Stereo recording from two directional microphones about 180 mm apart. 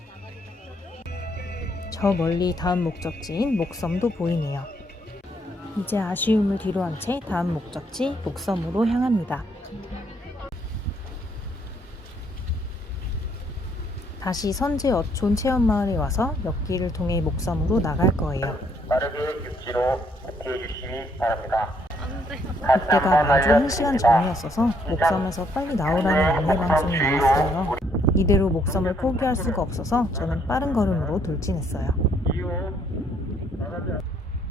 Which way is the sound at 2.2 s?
20° left (ahead or behind).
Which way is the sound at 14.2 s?
20° left (ahead or behind).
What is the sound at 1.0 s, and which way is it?
Music, 60° left (ahead or behind).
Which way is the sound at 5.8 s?
10° left (ahead or behind).